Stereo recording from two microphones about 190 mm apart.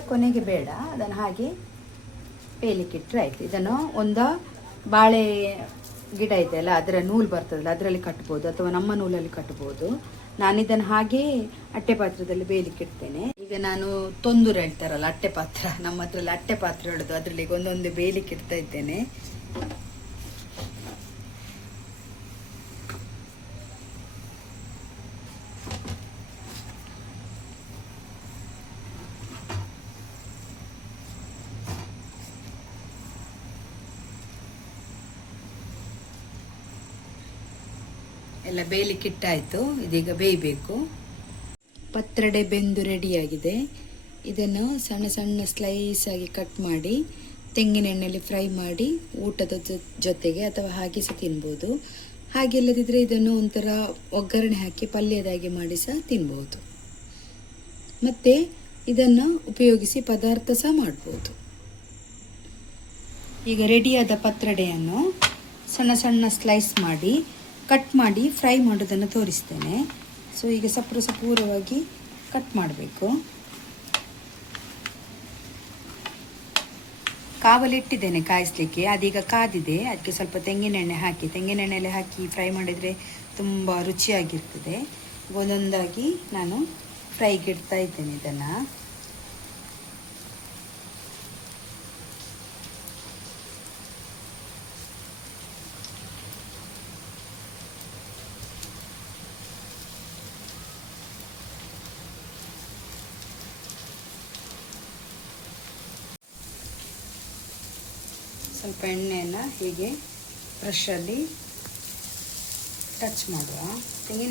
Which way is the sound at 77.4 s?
45° left (ahead or behind).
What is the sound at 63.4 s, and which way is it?
A woman's voice, 40° left (ahead or behind).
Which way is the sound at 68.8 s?
50° left (ahead or behind).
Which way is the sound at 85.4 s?
55° left (ahead or behind).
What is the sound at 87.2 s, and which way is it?
A woman's voice, 60° left (ahead or behind).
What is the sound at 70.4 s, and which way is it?
A woman's voice, 50° left (ahead or behind).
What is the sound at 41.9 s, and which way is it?
A woman's voice, 40° left (ahead or behind).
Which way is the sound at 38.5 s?
65° left (ahead or behind).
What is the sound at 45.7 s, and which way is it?
A woman's voice, 50° left (ahead or behind).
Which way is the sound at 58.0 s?
45° left (ahead or behind).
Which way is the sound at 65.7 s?
50° left (ahead or behind).